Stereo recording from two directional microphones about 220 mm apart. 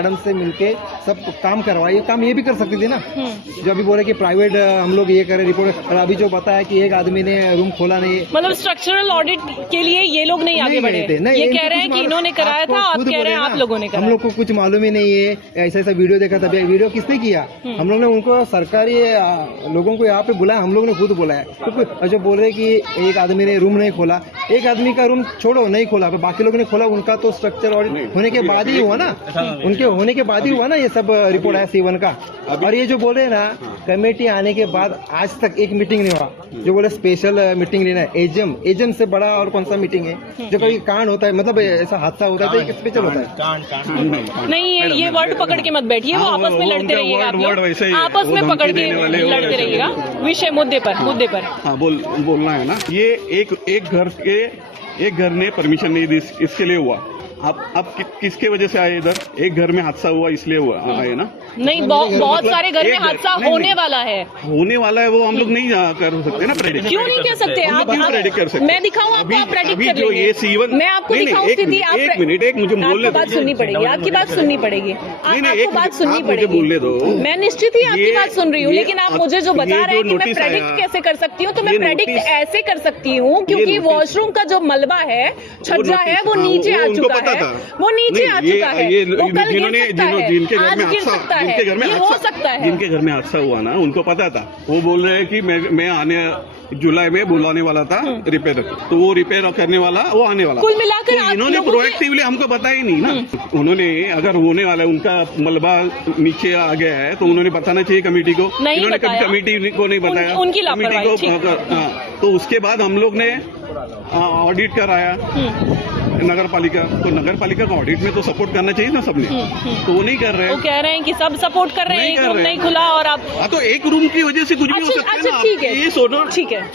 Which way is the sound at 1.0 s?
45° left (ahead or behind).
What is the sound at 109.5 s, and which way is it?
Speech, 45° left (ahead or behind).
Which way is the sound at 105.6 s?
50° left (ahead or behind).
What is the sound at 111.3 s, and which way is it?
Speech, 45° left (ahead or behind).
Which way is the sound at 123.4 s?
45° left (ahead or behind).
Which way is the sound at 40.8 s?
45° left (ahead or behind).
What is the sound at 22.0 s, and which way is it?
Speech, 45° left (ahead or behind).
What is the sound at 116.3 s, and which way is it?
Speech, 45° left (ahead or behind).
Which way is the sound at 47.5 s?
45° left (ahead or behind).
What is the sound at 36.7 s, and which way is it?
Speech, 45° left (ahead or behind).